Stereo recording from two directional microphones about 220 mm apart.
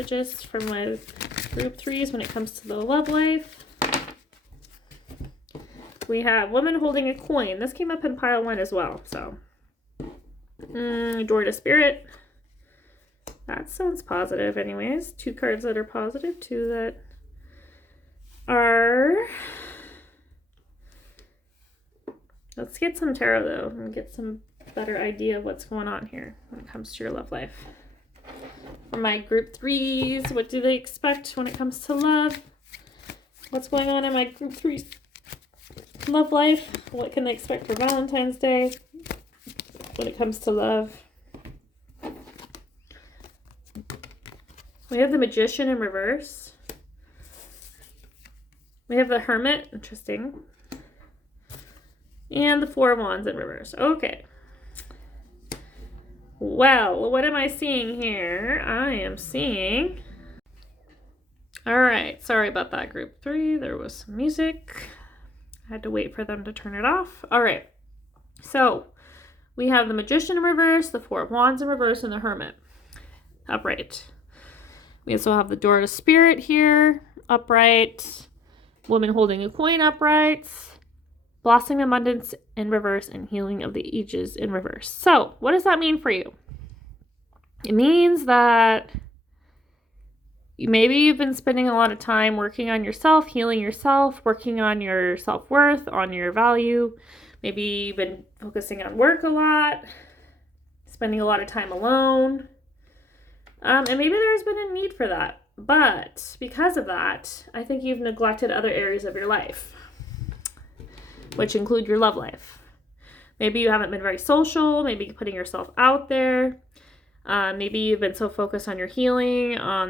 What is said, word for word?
Just for my group threes when it comes to the love life. We have woman holding a coin. This came up in pile one as well. So, mm, door to spirit. That sounds positive anyways. Two cards that are positive, two that are... Let's get some tarot though and get some better idea of what's going on here when it comes to your love life. For my group threes, what do they expect when it comes to love? What's going on in my group threes love life? What can they expect for Valentine's Day when it comes to love? We have the Magician in reverse. We have the Hermit, interesting. And the Four of Wands in reverse. Okay. Well, what am I seeing here? I am seeing... All right, sorry about that, group three. There was some music. I had to wait for them to turn it off. All right, so we have the Magician in reverse, the Four of Wands in reverse, and the Hermit upright. We also have the Door to Spirit here, upright. Woman holding a coin upright. Blossoming Abundance in reverse and Healing of the Ages in reverse. So what does that mean for you? It means that maybe you've been spending a lot of time working on yourself, healing yourself, working on your self-worth, on your value. Maybe you've been focusing on work a lot, spending a lot of time alone. Um, and maybe there's been a need for that. But because of that, I think you've neglected other areas of your life, which include your love life. Maybe you haven't been very social, maybe putting yourself out there. Uh, maybe you've been so focused on your healing, on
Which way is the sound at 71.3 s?
15° right (ahead or behind).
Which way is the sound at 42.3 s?
15° left (ahead or behind).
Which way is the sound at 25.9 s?
Centre (ahead or behind).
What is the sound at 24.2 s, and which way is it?
Speech, 20° left (ahead or behind).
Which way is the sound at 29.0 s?
15° left (ahead or behind).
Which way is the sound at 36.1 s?
20° left (ahead or behind).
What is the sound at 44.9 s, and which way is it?
Speech, 10° left (ahead or behind).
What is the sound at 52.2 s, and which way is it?
Speech, 15° left (ahead or behind).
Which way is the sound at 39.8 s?
25° left (ahead or behind).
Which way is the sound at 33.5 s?
25° left (ahead or behind).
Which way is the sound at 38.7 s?
50° left (ahead or behind).